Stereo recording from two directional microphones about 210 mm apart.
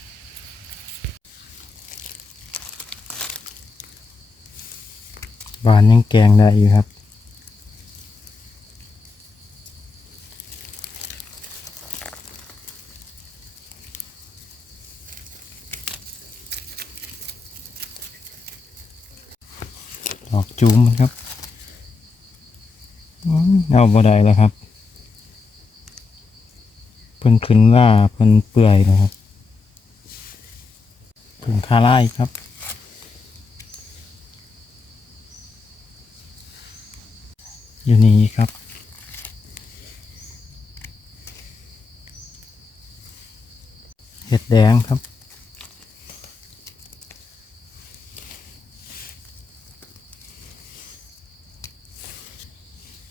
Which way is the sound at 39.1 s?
10° left (ahead or behind).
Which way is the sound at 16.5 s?
50° right (ahead or behind).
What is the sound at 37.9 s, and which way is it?
Speech, 30° left (ahead or behind).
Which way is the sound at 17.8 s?
45° right (ahead or behind).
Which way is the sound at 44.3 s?
20° left (ahead or behind).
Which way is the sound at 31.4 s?
25° left (ahead or behind).